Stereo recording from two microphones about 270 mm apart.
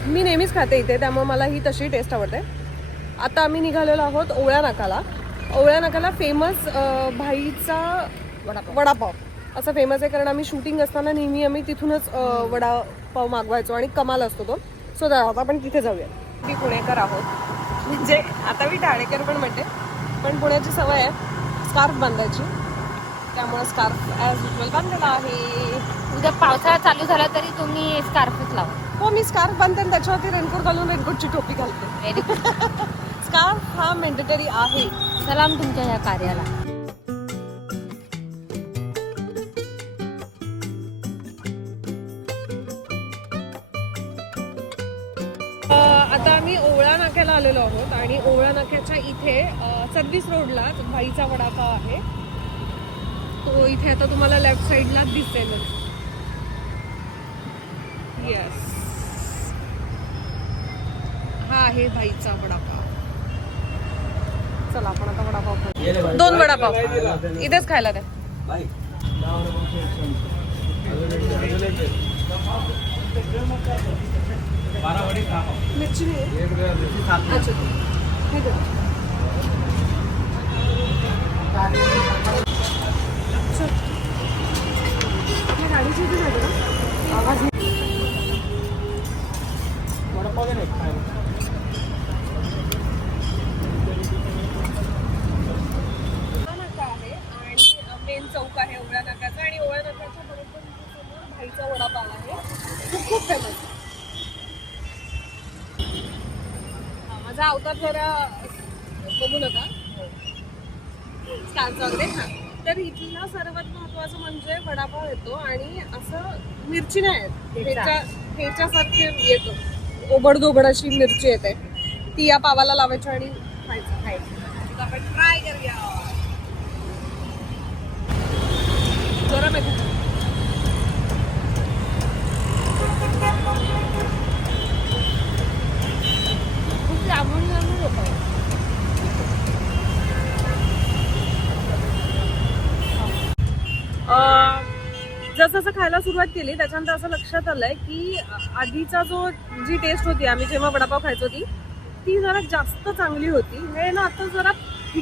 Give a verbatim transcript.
मी नेहमीच खाते इथे, त्यामुळे मला ही तशी टेस्ट आवडते. आता आम्ही निघालेलो आहोत ओवळ्या नाकाला. ओवळ्या नाकाला फेमस भाईचा वडापाव वडापाव असं फेमस आहे, कारण आम्ही शूटिंग असताना नेहमी आम्ही तिथूनच वडापाव मागवायचो आणि कमाल असतो तो. सो आता आपण तिथे जाऊया. मी पुणेकर आहोत, म्हणजे आता मी ठाणेकर पण म्हणते, पण पुण्याची सवय आहे स्कार्फ बांधायची, त्यामुळे स्कार्फ ॲज युजल बांधलेला आहे. उद्या पावसाळा चालू झाला तरी तुम्ही स्कार्फच लावा. हो, मी स्कार्फ बांधते आणि त्याच्यावरती रेनकोट घालून रेनकोटची टोपी घालते. Very good. स्कार्फ हा मॅन्डेटरी आहे. सलाम तुमच्या या कार्याला. आता आम्ही ओवळा नाक्याला आलेलो आहोत आणि ओवळा नाक्याच्या इथे सर्व्हिस रोडला भाईचा वडापाव आहे. तो इथे आता तुम्हाला लेफ्ट साईडला दिसेल. येस, हा आहे भाईचा वडापाव. चला आपण आता वडापाव खाऊ. दोन वडापाव इथेच खायला द्या. मिरची गाडीची आवाज मेन चौक आहे ओवळ्या नाक्याचा आणि ओवळ्या नाक्याच्या बरोबर समोर भाईचा वडापाव आहे. खूप खूप फेमस. माझा अवतार जरा बघू नका स्टारचा वगैरे. हा, तर इथला सर्वात महत्वाचं म्हणजे वडापाव येतो आणि असं मिरची नाही येत, ठेच्यासारखे येतो. ओबड दोबड अशी मिरची येते, ती या पावाला लावायची आणि खायचं खायचं. आपण ट्राय करूया. गरम आहे खूप. खूप लांबून लांबून लोक आहे. जसं जसं खायला सुरुवात केली त्याच्यानंतर असं लक्षात आलंय की आधीचा जो जी टेस्ट होती आम्ही जेव्हा वडापाव खायचो ती ती जरा जास्त चांगली होती. हे ना आता जरा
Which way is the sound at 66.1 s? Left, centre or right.
Centre.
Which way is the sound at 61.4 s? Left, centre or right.
Right.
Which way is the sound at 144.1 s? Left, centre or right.
Centre.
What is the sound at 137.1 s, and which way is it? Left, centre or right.
Vehicle, centre.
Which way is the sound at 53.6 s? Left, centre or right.
Right.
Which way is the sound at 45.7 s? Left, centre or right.
Right.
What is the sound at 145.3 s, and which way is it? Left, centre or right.
Speech, centre.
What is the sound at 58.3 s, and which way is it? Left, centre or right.
Speech, right.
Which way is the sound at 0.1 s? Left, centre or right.
Centre.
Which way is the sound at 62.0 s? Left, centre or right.
Right.